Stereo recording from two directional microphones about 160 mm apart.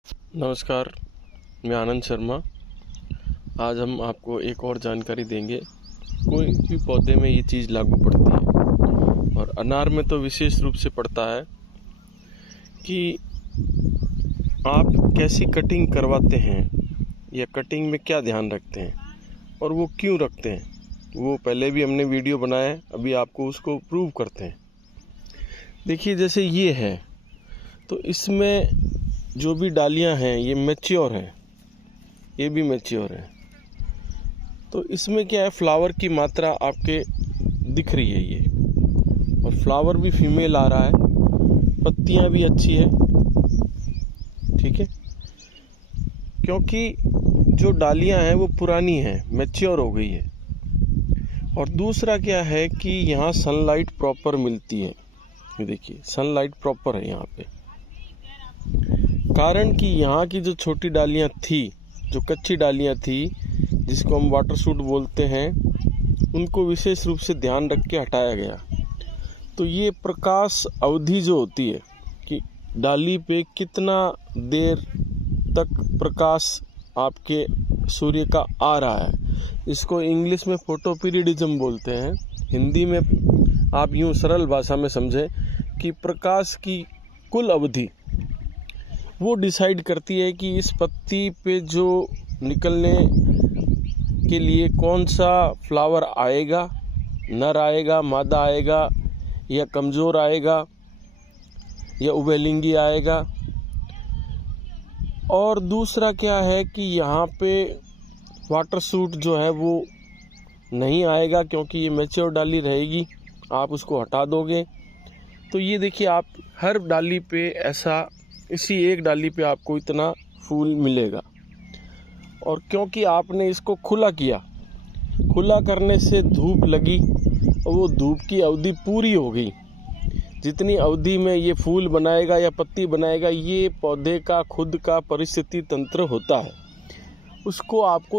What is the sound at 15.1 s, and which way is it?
Speech, 55° left (ahead or behind).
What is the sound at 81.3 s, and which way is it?
A man's voice, 45° left (ahead or behind).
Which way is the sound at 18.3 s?
55° left (ahead or behind).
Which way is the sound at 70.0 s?
25° left (ahead or behind).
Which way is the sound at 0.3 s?
35° left (ahead or behind).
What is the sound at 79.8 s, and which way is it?
Speech, 20° left (ahead or behind).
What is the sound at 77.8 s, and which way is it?
Speech, 45° left (ahead or behind).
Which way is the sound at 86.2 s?
45° left (ahead or behind).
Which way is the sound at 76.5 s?
35° left (ahead or behind).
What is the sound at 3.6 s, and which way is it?
Speech, 35° left (ahead or behind).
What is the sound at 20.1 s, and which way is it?
Speech, 60° left (ahead or behind).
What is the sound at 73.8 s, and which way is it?
Speech, 35° left (ahead or behind).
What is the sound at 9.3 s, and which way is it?
Speech, 35° left (ahead or behind).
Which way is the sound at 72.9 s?
45° left (ahead or behind).